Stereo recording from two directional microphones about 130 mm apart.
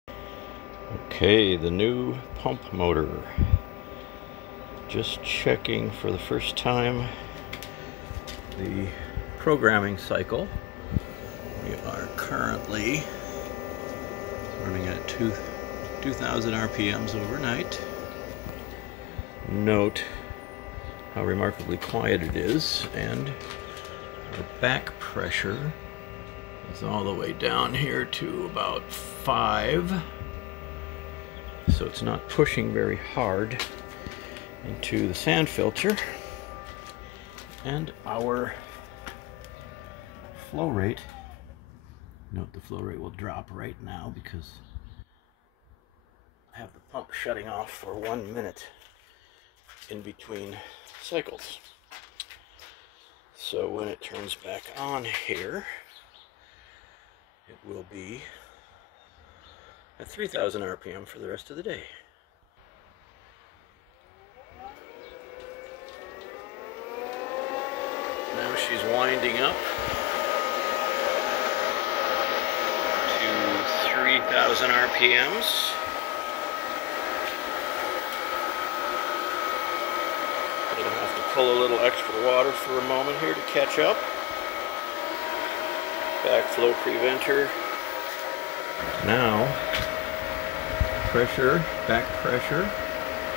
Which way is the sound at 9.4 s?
25° right (ahead or behind).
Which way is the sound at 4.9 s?
20° right (ahead or behind).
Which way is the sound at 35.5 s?
5° left (ahead or behind).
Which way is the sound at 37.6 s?
25° right (ahead or behind).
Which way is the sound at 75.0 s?
30° right (ahead or behind).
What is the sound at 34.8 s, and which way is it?
Speech, 10° right (ahead or behind).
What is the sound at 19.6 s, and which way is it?
Speech, 20° right (ahead or behind).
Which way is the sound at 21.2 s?
15° right (ahead or behind).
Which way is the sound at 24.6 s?
5° right (ahead or behind).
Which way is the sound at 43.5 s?
20° right (ahead or behind).